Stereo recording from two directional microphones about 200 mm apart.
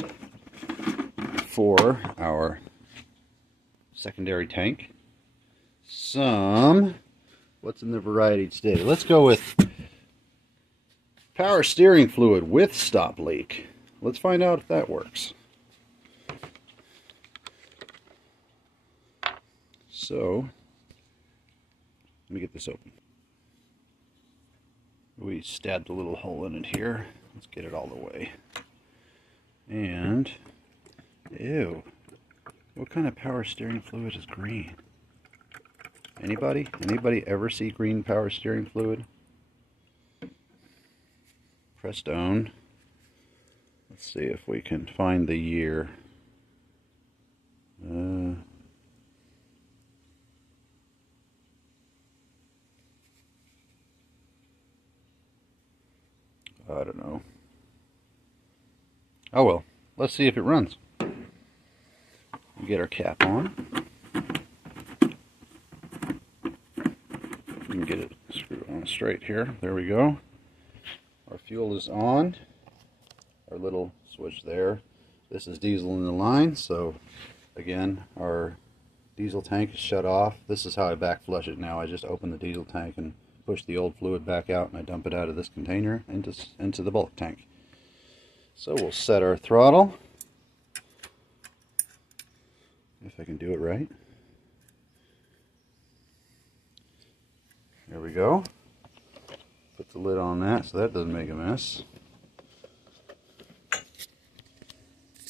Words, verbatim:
for our secondary tank some, what's in the variety today? Let's go with power steering fluid with stop leak. Let's find out if that works. So, let me get this open. We stabbed a little hole in it here. Let's get it all the way. And, ew, what kind of power steering fluid is green? Anybody? Anybody ever see green power steering fluid? Prestone. Let's see if we can find the year. Uh, I don't know. Oh well, let's see if it runs. We'll get our cap on. We can get it screwed on straight here. There we go. Our fuel is on. Our little switch there. This is diesel in the line, so again, our diesel tank is shut off. This is how I back flush it now. I just open the diesel tank and push the old fluid back out, and I dump it out of this container into, into the bulk tank. So we'll set our throttle. If I can do it right. There we go. Put the lid on that so that doesn't make a mess.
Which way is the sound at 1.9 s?
10° right (ahead or behind).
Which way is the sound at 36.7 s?
10° left (ahead or behind).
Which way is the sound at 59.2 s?
5° right (ahead or behind).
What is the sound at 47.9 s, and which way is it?
Speech, 5° right (ahead or behind).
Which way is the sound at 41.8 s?
Centre (ahead or behind).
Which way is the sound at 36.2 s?
5° right (ahead or behind).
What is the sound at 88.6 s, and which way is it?
Speech, 5° left (ahead or behind).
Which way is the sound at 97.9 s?
5° right (ahead or behind).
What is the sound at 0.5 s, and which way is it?
Filing, 5° right (ahead or behind).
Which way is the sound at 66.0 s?
5° left (ahead or behind).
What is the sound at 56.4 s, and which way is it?
Speech, 5° right (ahead or behind).